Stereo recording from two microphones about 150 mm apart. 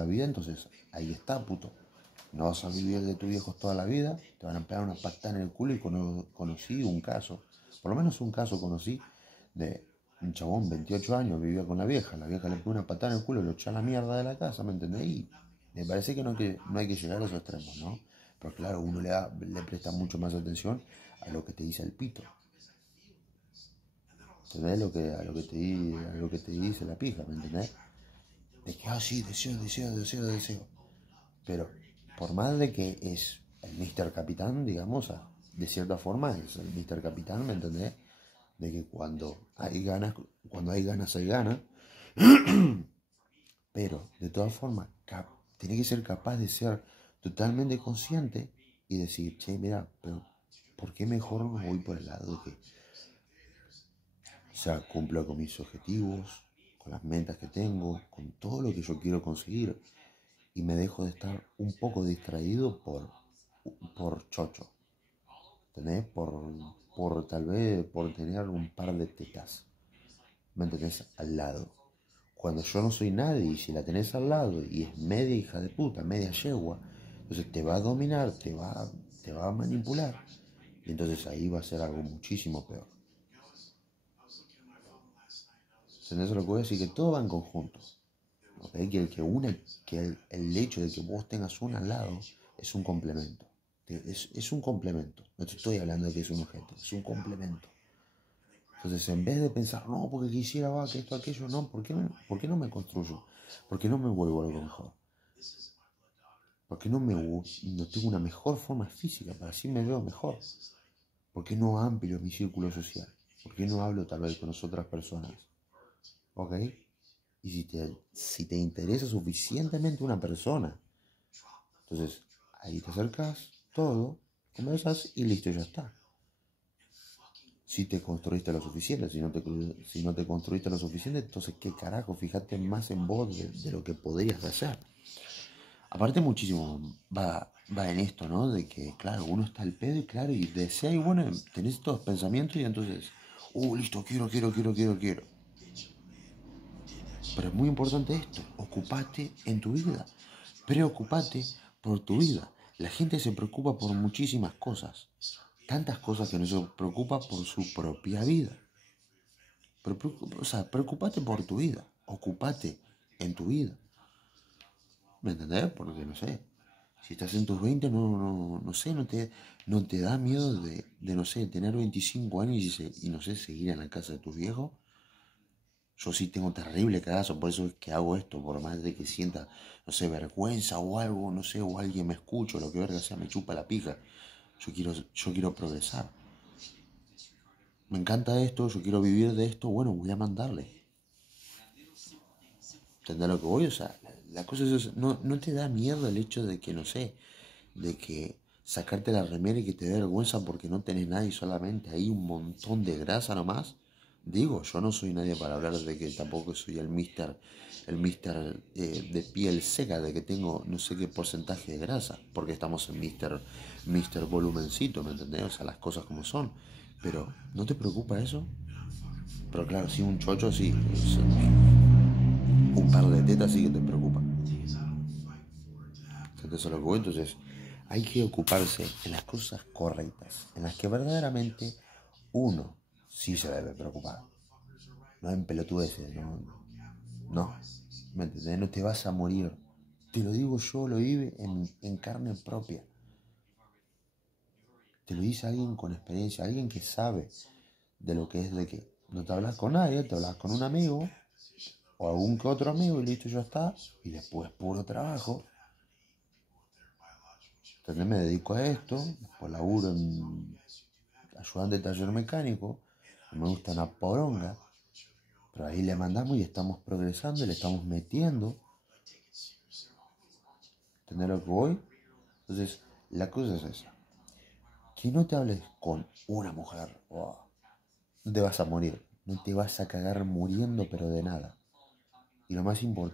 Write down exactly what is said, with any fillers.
la vida, entonces ahí está, puto. No vas a vivir de tus viejos toda la vida, te van a pegar una patada en el culo. Y cono conocí un caso, por lo menos un caso conocí, de un chabón, veintiocho años, vivía con la vieja, la vieja le pegó una patada en el culo, lo echó a la mierda de la casa, ¿me entendés? Y me parece que no, que no hay que llegar a esos extremos, ¿no? Pero claro, uno le, da, le presta mucho más atención a lo que te dice el pito. ¿Entendés? Lo que, a, lo que te, a lo que te dice la pija, ¿me entendés? De que, ah, sí, deseo, deseo, deseo, deseo. Pero, por más de que es el míster Capitán, digamos, de cierta forma es el míster Capitán, ¿me entendés? De que cuando hay ganas, cuando hay ganas, hay ganas. Pero, de todas formas, tiene que ser capaz de ser totalmente consciente y decir, che, mira, pero ¿por qué mejor no voy por el lado de que, o sea, cumplo con mis objetivos, con las metas que tengo, con todo lo que yo quiero conseguir, y me dejo de estar un poco distraído por, por chocho, ¿entendés? Por, por tal vez por tener un par de tetas, ¿me entendés? Al lado. Cuando yo no soy nadie, y si la tenés al lado y es media hija de puta, media yegua, entonces te va a dominar, te va, te va a manipular, y entonces ahí va a ser algo muchísimo peor. ¿Entendés lo que voy a decir? Que todo va en conjunto. ¿Okay? Que, el, que, una, que el, el hecho de que vos tengas una al lado es un complemento. Es, es un complemento. No te estoy hablando de que es un objeto, es un complemento. Entonces, en vez de pensar, no, porque quisiera va, que esto, aquello, no, ¿por qué, me, ¿por qué no me construyo? ¿Por qué no me vuelvo algo mejor? ¿Por qué no, me, no tengo una mejor forma física para así me veo mejor? ¿Por qué no amplio mi círculo social? ¿Por qué no hablo tal vez con las otras personas? ¿Ok? Y si te, si te interesa suficientemente una persona, entonces ahí te acercas, todo, conversas y listo, ya está. Si te construiste lo suficiente, si no te, si no te construiste lo suficiente, entonces qué carajo, fíjate más en vos de, de lo que podrías hacer. Aparte muchísimo va, va en esto, ¿no? De que, claro, uno está al pedo y claro, y desea y bueno, tenés estos pensamientos y entonces, uh, listo, quiero, quiero, quiero, quiero, quiero. Pero es muy importante esto, ocupate en tu vida, preocupate por tu vida. La gente se preocupa por muchísimas cosas, tantas cosas que no se preocupa por su propia vida. Pero, o sea, preocupate por tu vida, ocupate en tu vida. ¿Me entendés? Porque no sé, si estás en tus veinte, no, no, no sé, no te, no te da miedo de, de, no sé, tener veinticinco años y, se, y, no sé, seguir en la casa de tus viejos. Yo sí tengo terrible cagazo, por eso es que hago esto, por más de que sienta, no sé, vergüenza o algo, no sé, o alguien me escucha, o lo que verga sea, me chupa la pija. Yo quiero, yo quiero progresar. Me encanta esto, yo quiero vivir de esto, bueno, voy a mandarle. ¿Entendés lo que voy? O sea, la, la cosa es, no, no te da miedo el hecho de que, no sé, de que sacarte la remera y que te dé vergüenza porque no tenés nada y solamente hay un montón de grasa nomás. Digo, yo no soy nadie para hablar de que tampoco soy el mister, el mister eh, de piel seca, de que tengo no sé qué porcentaje de grasa, porque estamos en mister, mister volumencito, ¿me entendés? O sea, las cosas como son. Pero, ¿no te preocupa eso? Pero claro, sí, un chocho sí, es, un par de tetas sí que te preocupa. Entonces, lo que voy, entonces, hay que ocuparse en las cosas correctas, en las que verdaderamente uno sí se debe preocupar. No en pelotudeces, no, no, ¿me entendés? No te vas a morir. Te lo digo yo, lo vive en, en carne propia. Te lo dice alguien con experiencia, alguien que sabe de lo que es de que no te hablas con nadie, te hablas con un amigo o algún que otro amigo y listo, ya está. Y después puro trabajo. Entonces me dedico a esto, después laburo en ayudante de taller mecánico. Me gusta una poronga, pero ahí le mandamos y estamos progresando, le estamos metiendo. ¿Entendés lo que voy? Entonces, la cosa es esa. Que no te hables con una mujer, oh, no te vas a morir, no te vas a cagar muriendo, pero de nada. Y lo más importante,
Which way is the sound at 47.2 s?
10° left (ahead or behind).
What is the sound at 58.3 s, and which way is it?
Speech, centre (ahead or behind).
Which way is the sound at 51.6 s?
Centre (ahead or behind).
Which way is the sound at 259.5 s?
5° left (ahead or behind).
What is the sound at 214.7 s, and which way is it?
Speech, centre (ahead or behind).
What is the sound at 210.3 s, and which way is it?
Speech, 25° right (ahead or behind).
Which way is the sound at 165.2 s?
Centre (ahead or behind).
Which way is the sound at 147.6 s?
15° left (ahead or behind).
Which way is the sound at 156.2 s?
Centre (ahead or behind).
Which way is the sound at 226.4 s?
5° left (ahead or behind).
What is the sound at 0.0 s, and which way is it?
Speech, 15° left (ahead or behind).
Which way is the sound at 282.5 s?
10° left (ahead or behind).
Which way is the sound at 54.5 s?
15° left (ahead or behind).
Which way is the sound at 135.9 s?
5° left (ahead or behind).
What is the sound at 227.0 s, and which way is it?
Speech, 15° left (ahead or behind).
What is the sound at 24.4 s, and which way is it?
Speech, 15° left (ahead or behind).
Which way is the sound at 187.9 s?
Centre (ahead or behind).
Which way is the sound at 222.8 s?
Centre (ahead or behind).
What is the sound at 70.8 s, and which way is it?
Speech, 10° left (ahead or behind).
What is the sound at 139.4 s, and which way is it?
Speech, 20° left (ahead or behind).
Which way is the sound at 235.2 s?
5° left (ahead or behind).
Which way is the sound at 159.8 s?
Centre (ahead or behind).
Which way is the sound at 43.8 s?
15° left (ahead or behind).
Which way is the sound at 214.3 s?
30° right (ahead or behind).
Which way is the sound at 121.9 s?
10° left (ahead or behind).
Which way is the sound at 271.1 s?
10° left (ahead or behind).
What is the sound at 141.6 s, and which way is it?
Speech, centre (ahead or behind).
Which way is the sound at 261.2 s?
15° left (ahead or behind).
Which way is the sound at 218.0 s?
Centre (ahead or behind).